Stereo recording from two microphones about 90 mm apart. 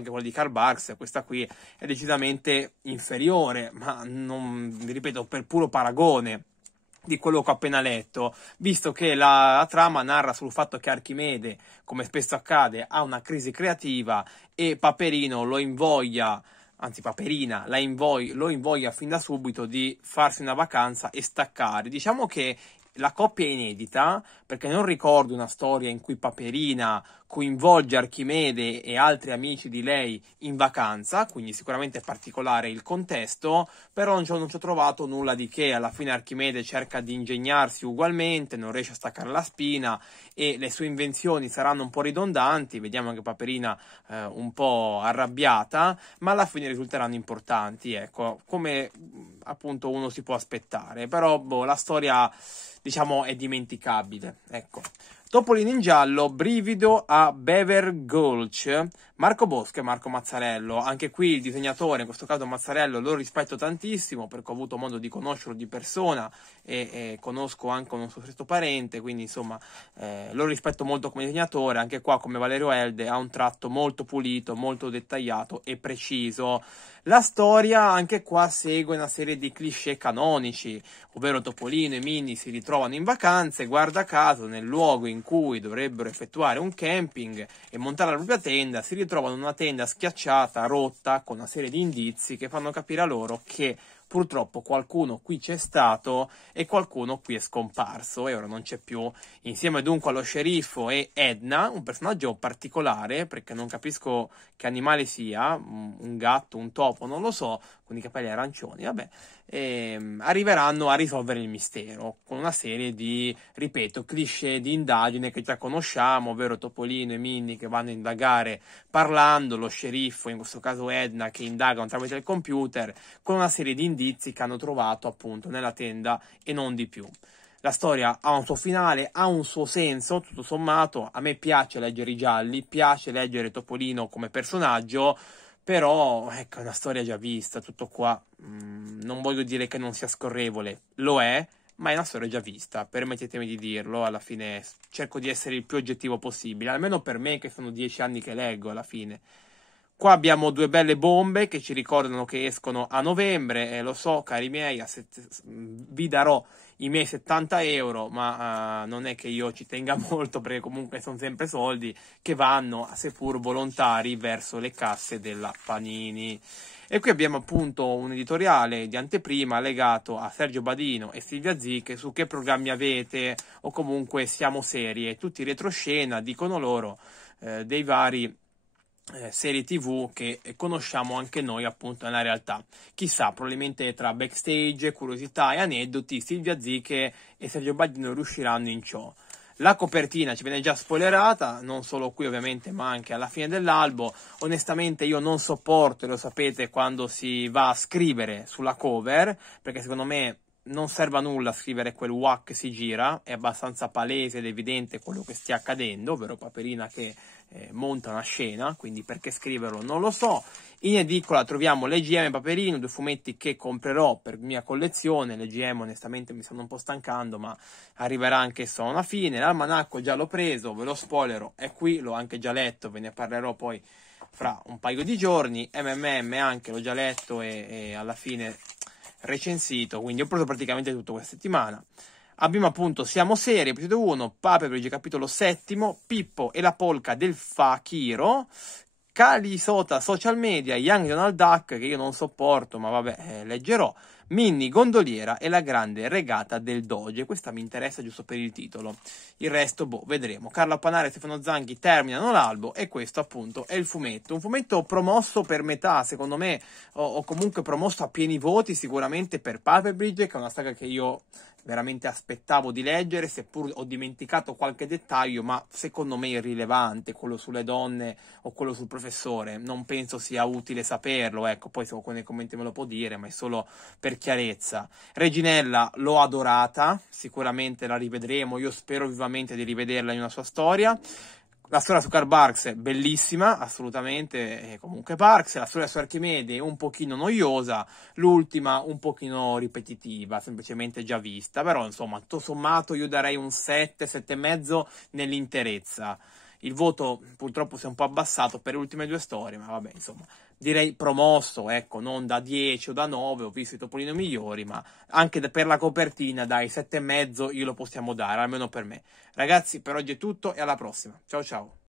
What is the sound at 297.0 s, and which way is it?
Speech, 25° left (ahead or behind).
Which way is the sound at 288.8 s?
80° left.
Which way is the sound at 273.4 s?
5° right (ahead or behind).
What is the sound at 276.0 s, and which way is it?
Speech, 40° left (ahead or behind).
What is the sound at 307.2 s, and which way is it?
A man's voice, 20° left (ahead or behind).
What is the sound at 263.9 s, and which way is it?
Speech, 25° left (ahead or behind).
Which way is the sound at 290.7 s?
15° left (ahead or behind).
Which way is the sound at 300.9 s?
65° left (ahead or behind).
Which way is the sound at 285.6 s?
20° left (ahead or behind).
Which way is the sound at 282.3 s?
5° left (ahead or behind).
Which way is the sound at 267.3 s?
80° left.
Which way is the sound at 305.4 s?
15° left (ahead or behind).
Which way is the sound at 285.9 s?
45° left (ahead or behind).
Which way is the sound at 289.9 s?
55° left (ahead or behind).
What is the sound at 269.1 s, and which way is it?
Speech, centre (ahead or behind).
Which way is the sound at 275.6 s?
20° left (ahead or behind).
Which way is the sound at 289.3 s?
35° left (ahead or behind).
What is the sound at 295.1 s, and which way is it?
A man's voice, 5° right (ahead or behind).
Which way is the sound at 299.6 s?
5° left (ahead or behind).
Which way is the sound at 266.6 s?
45° left (ahead or behind).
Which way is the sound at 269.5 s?
20° right (ahead or behind).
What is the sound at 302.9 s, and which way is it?
Speech, 25° right (ahead or behind).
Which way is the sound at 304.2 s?
Centre (ahead or behind).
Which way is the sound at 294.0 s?
55° left (ahead or behind).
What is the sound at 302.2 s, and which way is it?
Speech, 5° right (ahead or behind).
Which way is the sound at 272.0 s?
45° left (ahead or behind).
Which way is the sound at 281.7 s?
25° left (ahead or behind).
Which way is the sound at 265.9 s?
15° right (ahead or behind).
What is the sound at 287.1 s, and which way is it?
Speech, centre (ahead or behind).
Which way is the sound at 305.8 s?
30° left (ahead or behind).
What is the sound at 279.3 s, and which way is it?
Speech, 5° left (ahead or behind).